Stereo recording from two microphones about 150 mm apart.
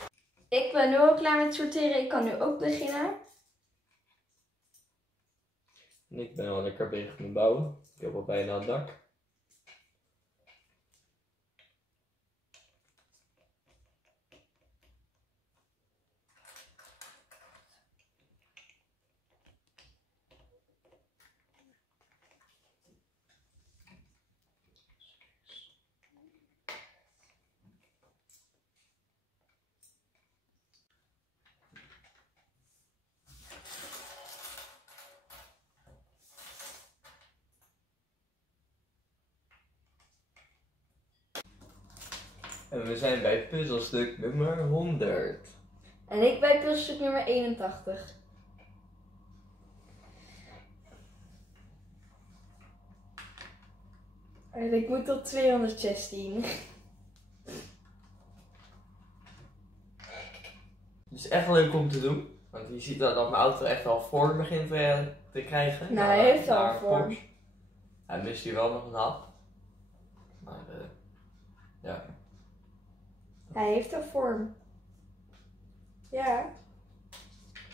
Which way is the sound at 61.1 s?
15° left (ahead or behind).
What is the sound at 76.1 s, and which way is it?
A woman's voice, 15° right (ahead or behind).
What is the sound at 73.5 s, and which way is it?
A woman's voice, 15° right (ahead or behind).